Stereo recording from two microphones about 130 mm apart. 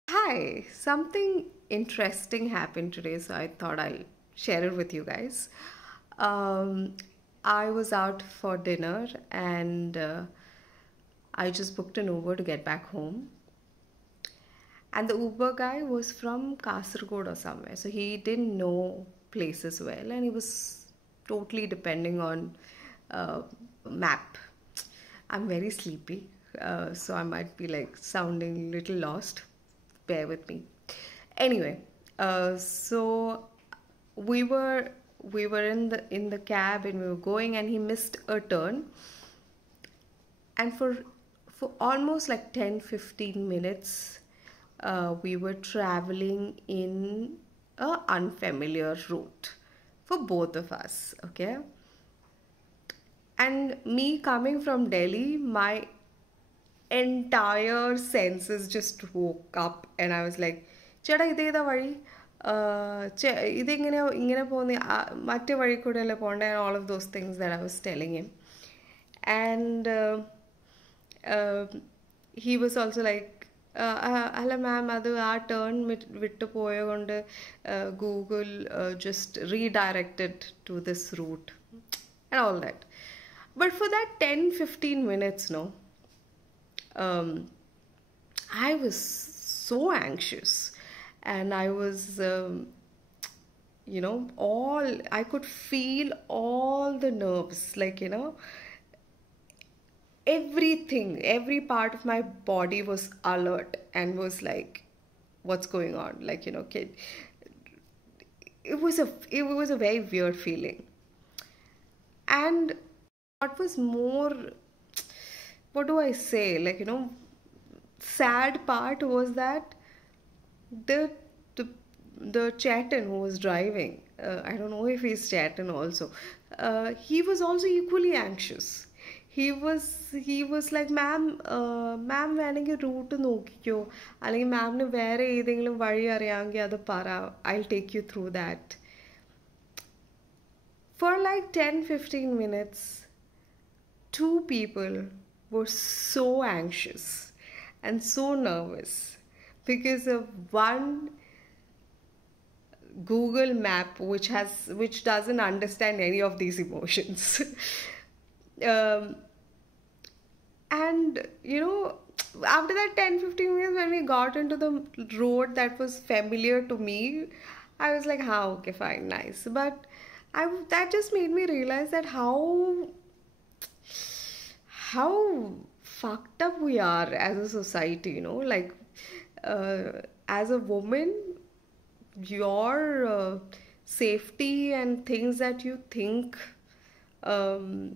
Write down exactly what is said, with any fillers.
Hi, something interesting happened today, so I thought I'll share it with you guys. Um, I was out for dinner and uh, I just booked an Uber to get back home. And the Uber guy was from Kasaragod or somewhere, so he didn't know places well and he was totally depending on uh, map. I'm very sleepy, uh, so I might be like sounding a little lost. Bear with me. Anyway, uh, so we were we were in the in the cab and we were going, and he missed a turn. And for for almost like ten to fifteen minutes, uh, we were traveling in a unfamiliar route for both of us. Okay. And me coming from Delhi, my entire senses just woke up and I was like, Cheta, ide ida vadi? Ide ingane ingane ponni matte vadi kodale ponde, and all of those things that I was telling him. And uh, uh, he was also like, Alla ma'am, adu aa turn vittu poyagonde Google uh, just redirected to this route and all that. But for that ten to fifteen minutes, no, um, I was so anxious, and I was, um, you know, all, I could feel all the nerves, like, you know, everything, every part of my body was alert and was like, what's going on? Like, you know, kid, it was a, it was a very weird feeling. And what was more, what do I say, like, you know, sad part was that the the, the Chetan who was driving, uh, I don't know if he's Chetan also, uh, he was also equally anxious. He was he was like, ma'am, uh, ma'am, വേണമെങ്കിൽ route നോക്കിക്കോ, അല്ലെങ്കിൽ മാമിന് വേറെ ഏതെങ്കിലും വഴി അറിയാമെങ്കിൽ അത് പറ, I'll take you through that. For like ten to fifteen minutes, two people were so anxious and so nervous because of one Google map which has which doesn't understand any of these emotions. um, and you know, after that ten to fifteen minutes, when we got into the road that was familiar to me, I was like, ah, okay, fine, nice. But I, that just made me realize that how how fucked up we are as a society, you know, like uh, as a woman, your uh, safety and things that you think um,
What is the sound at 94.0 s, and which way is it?
Speech, 5° left (ahead or behind).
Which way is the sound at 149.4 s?
10° left (ahead or behind).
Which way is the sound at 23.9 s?
15° left (ahead or behind).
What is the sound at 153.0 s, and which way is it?
Speech, 10° left (ahead or behind).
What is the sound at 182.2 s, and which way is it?
A woman's voice, 10° left (ahead or behind).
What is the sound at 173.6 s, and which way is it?
Speech, 10° left (ahead or behind).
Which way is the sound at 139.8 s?
10° left (ahead or behind).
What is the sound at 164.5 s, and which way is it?
A woman's voice, 10° left (ahead or behind).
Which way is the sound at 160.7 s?
10° left (ahead or behind).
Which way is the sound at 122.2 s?
5° left (ahead or behind).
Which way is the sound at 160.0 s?
10° left (ahead or behind).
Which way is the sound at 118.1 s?
5° left (ahead or behind).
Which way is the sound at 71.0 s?
5° left (ahead or behind).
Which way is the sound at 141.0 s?
10° left (ahead or behind).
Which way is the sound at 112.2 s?
10° left (ahead or behind).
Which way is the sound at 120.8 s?
10° left (ahead or behind).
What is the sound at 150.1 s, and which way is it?
Speech, 10° left (ahead or behind).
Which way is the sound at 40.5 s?
15° left (ahead or behind).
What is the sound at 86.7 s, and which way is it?
A woman's voice, 10° left (ahead or behind).